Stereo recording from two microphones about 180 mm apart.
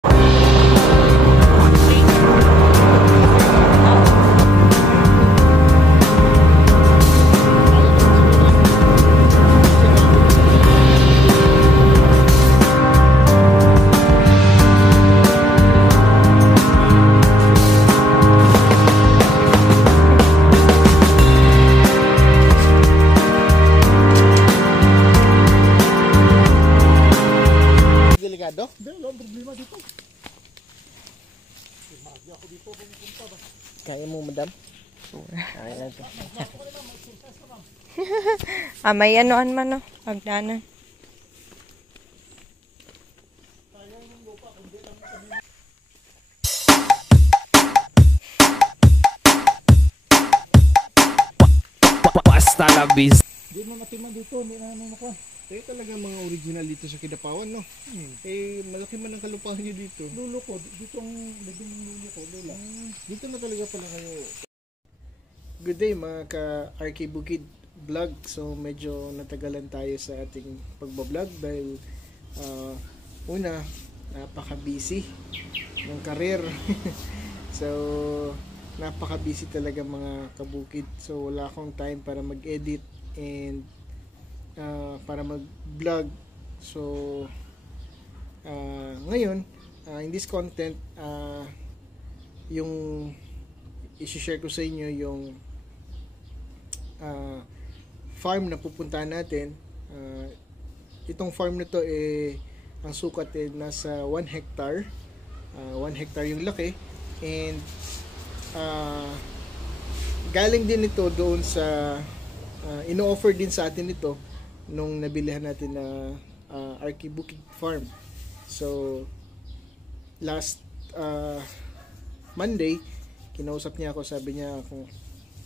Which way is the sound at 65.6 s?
Centre (ahead or behind).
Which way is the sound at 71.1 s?
Centre (ahead or behind).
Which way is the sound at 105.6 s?
Centre (ahead or behind).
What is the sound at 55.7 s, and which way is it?
Speech, 50° right (ahead or behind).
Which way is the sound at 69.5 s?
5° right (ahead or behind).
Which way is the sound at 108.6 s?
5° right (ahead or behind).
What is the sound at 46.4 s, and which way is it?
Music, centre (ahead or behind).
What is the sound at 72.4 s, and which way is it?
Speech, 5° right (ahead or behind).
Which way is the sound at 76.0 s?
Centre (ahead or behind).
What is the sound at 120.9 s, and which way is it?
Speech, 5° right (ahead or behind).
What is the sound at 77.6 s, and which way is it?
Speech, 5° left (ahead or behind).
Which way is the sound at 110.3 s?
5° right (ahead or behind).